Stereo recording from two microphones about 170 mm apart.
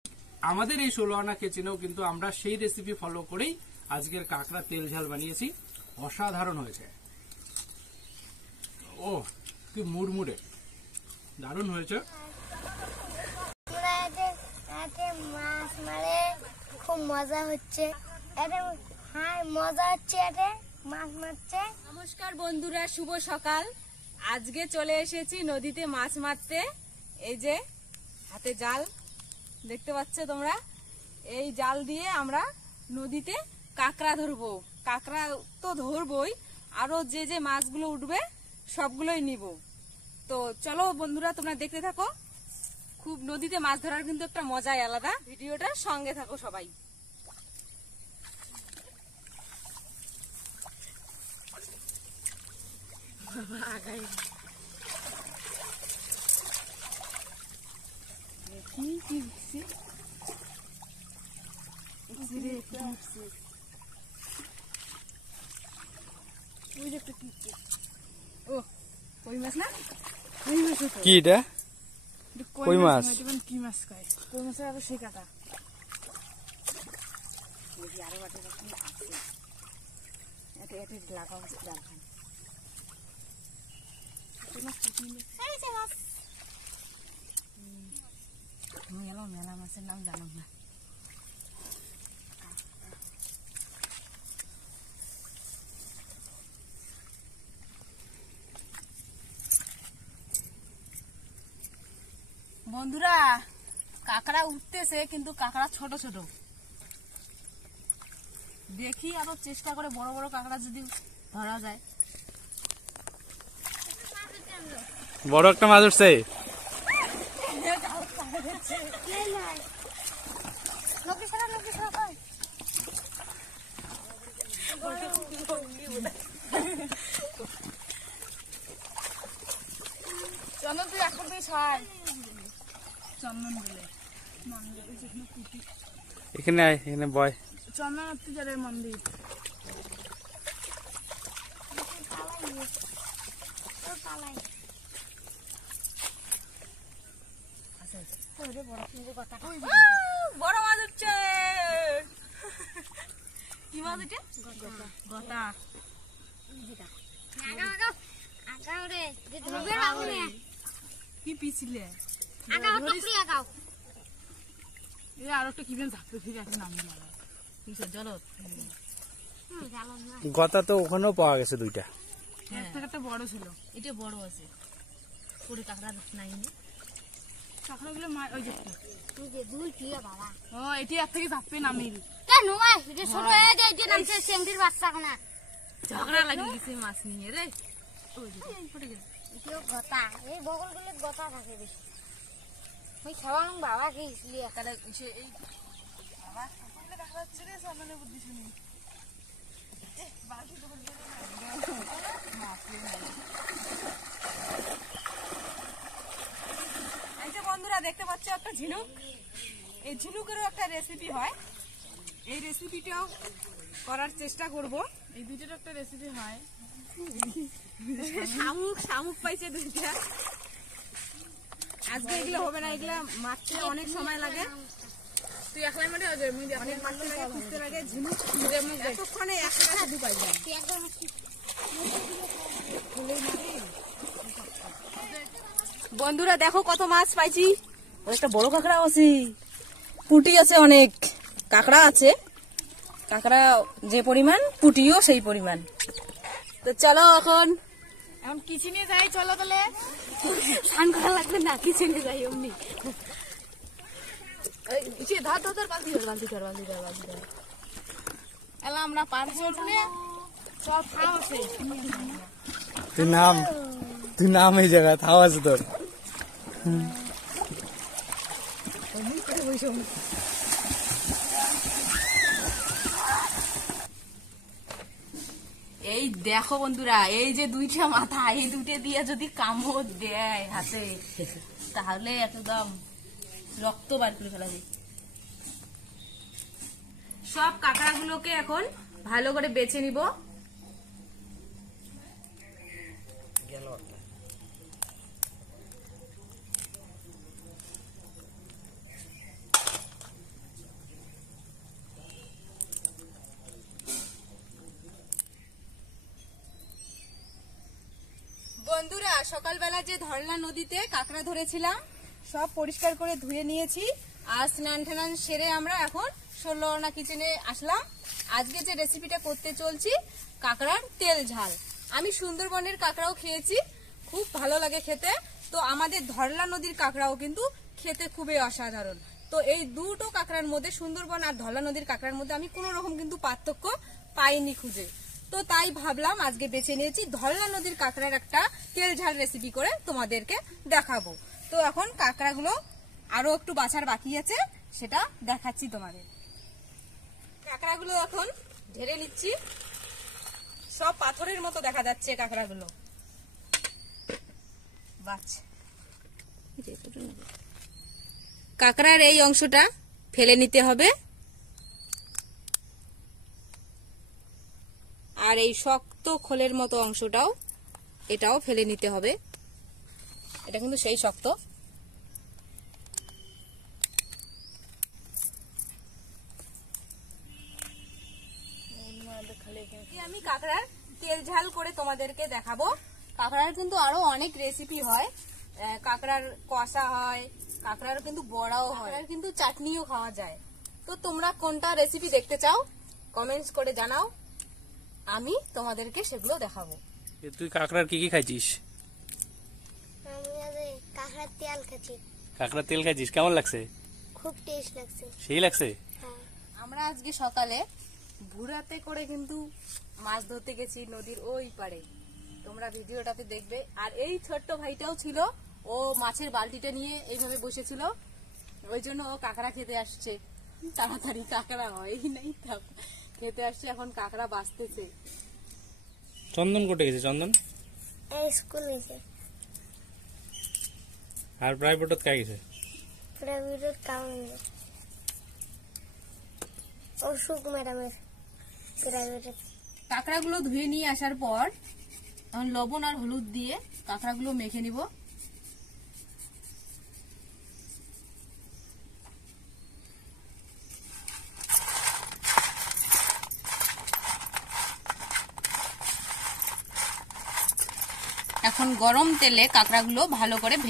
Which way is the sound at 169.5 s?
Centre (ahead or behind).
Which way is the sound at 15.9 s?
Centre (ahead or behind).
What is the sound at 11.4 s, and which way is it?
Speech, 10° left (ahead or behind).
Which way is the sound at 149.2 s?
10° right (ahead or behind).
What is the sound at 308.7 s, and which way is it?
A woman's voice, centre (ahead or behind).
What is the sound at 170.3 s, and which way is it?
Speech, 15° left (ahead or behind).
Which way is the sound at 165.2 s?
Centre (ahead or behind).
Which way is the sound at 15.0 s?
10° right (ahead or behind).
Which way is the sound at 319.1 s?
15° right (ahead or behind).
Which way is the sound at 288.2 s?
Centre (ahead or behind).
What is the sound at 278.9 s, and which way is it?
A woman's voice, centre (ahead or behind).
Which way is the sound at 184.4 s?
10° right (ahead or behind).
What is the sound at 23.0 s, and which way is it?
Speech, 5° right (ahead or behind).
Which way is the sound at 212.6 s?
5° left (ahead or behind).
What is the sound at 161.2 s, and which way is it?
Speech, centre (ahead or behind).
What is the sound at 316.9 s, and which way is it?
Speech, 20° right (ahead or behind).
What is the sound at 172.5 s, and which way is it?
Speech, 5° left (ahead or behind).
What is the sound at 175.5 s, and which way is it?
Speech, centre (ahead or behind).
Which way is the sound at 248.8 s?
30° left (ahead or behind).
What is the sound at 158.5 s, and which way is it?
Speech, centre (ahead or behind).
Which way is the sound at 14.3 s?
15° right (ahead or behind).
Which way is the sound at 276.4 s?
Centre (ahead or behind).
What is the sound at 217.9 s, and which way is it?
Speech, centre (ahead or behind).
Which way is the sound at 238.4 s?
20° right (ahead or behind).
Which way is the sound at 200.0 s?
Centre (ahead or behind).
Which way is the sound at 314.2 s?
Centre (ahead or behind).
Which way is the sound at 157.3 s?
Centre (ahead or behind).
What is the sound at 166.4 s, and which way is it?
Speech, 15° left (ahead or behind).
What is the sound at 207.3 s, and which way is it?
Speech, 10° left (ahead or behind).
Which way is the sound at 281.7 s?
20° left (ahead or behind).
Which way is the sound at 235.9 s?
10° right (ahead or behind).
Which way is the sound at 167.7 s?
Centre (ahead or behind).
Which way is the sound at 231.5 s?
40° right (ahead or behind).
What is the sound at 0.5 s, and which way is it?
Speech, 10° left (ahead or behind).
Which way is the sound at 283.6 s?
45° left (ahead or behind).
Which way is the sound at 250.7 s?
10° right (ahead or behind).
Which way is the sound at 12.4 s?
5° right (ahead or behind).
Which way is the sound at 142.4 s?
5° right (ahead or behind).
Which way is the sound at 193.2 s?
20° right (ahead or behind).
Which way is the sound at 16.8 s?
10° left (ahead or behind).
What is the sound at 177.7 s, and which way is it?
Speech, centre (ahead or behind).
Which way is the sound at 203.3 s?
15° right (ahead or behind).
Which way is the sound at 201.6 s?
10° right (ahead or behind).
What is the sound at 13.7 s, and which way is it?
Child singing, 5° left (ahead or behind).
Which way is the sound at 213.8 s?
15° left (ahead or behind).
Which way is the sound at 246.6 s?
20° right (ahead or behind).